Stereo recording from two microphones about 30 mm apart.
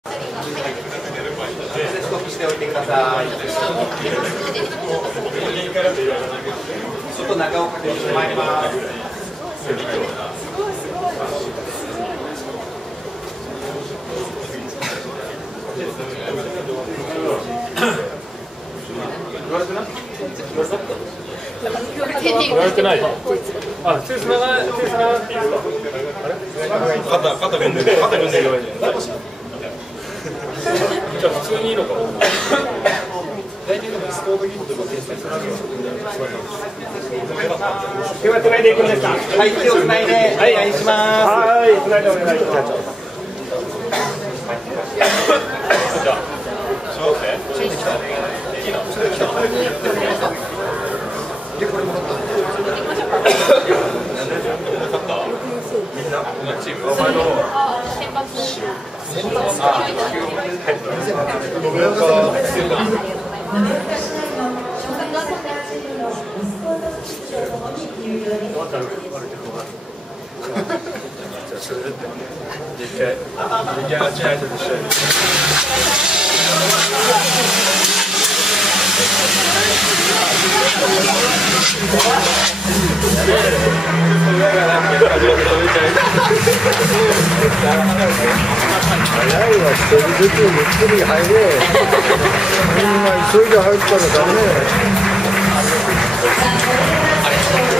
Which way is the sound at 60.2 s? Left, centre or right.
Centre.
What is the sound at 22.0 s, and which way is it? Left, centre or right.
A woman's voice, centre.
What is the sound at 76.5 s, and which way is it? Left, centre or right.
Speech, centre.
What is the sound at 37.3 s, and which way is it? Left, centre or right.
Speech, centre.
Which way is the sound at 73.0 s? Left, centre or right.
Centre.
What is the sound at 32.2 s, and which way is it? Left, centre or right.
A man's voice, centre.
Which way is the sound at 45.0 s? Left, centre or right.
Centre.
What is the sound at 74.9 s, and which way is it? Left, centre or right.
Speech, centre.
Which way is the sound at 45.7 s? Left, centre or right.
Centre.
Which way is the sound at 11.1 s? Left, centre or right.
Centre.